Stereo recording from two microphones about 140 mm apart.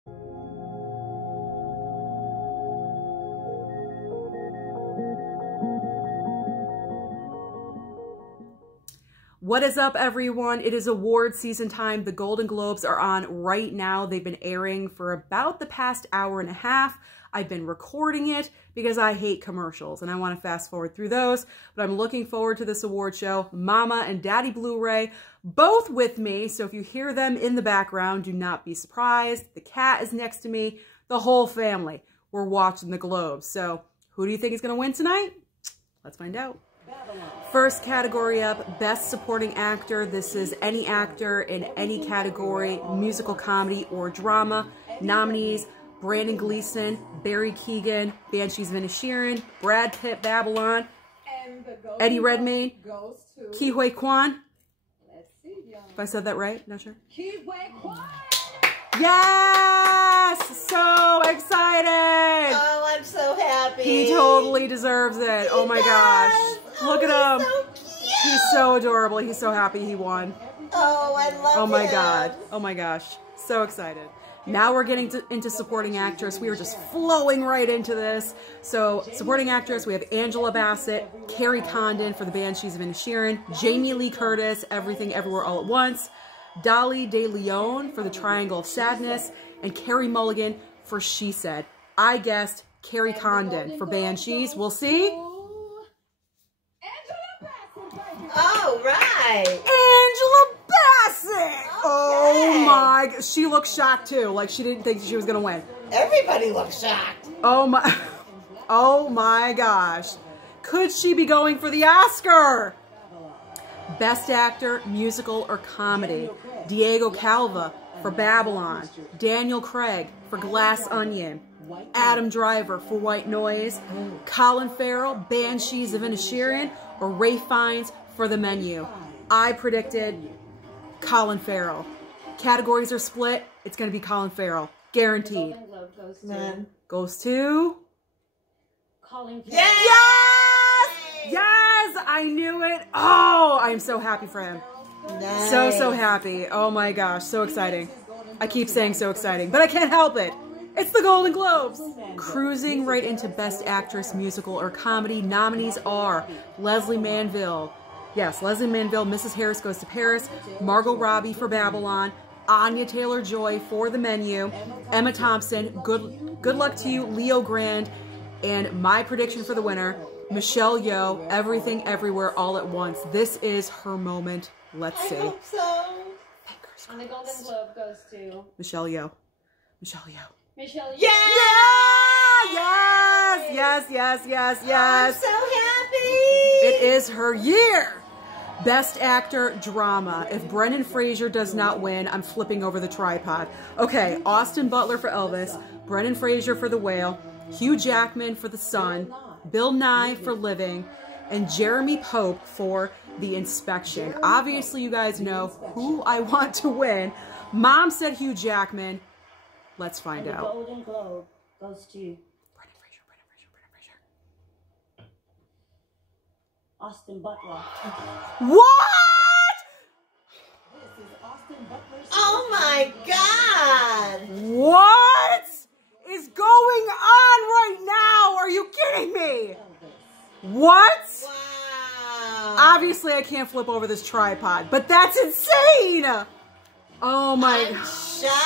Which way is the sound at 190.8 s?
25° left (ahead or behind).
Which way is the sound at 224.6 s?
25° left (ahead or behind).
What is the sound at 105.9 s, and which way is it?
Speech, 55° left (ahead or behind).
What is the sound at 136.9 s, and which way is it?
A woman's voice, 20° left (ahead or behind).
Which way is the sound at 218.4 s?
25° left (ahead or behind).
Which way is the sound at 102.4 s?
25° left (ahead or behind).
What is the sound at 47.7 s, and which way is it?
Speech, 20° left (ahead or behind).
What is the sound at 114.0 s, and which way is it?
A woman's voice, 20° left (ahead or behind).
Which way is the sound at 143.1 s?
20° left (ahead or behind).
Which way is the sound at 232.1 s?
25° left (ahead or behind).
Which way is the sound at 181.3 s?
25° left (ahead or behind).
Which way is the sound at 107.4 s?
20° left (ahead or behind).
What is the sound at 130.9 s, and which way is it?
A woman's voice, 25° left (ahead or behind).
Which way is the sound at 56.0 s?
20° left (ahead or behind).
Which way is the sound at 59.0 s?
20° left (ahead or behind).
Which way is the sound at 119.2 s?
25° left (ahead or behind).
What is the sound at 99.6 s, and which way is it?
Child singing, 25° left (ahead or behind).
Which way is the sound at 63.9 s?
20° left (ahead or behind).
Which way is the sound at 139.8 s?
20° left (ahead or behind).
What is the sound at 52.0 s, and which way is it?
Speech, 20° left (ahead or behind).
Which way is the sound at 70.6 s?
55° left (ahead or behind).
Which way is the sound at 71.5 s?
20° left (ahead or behind).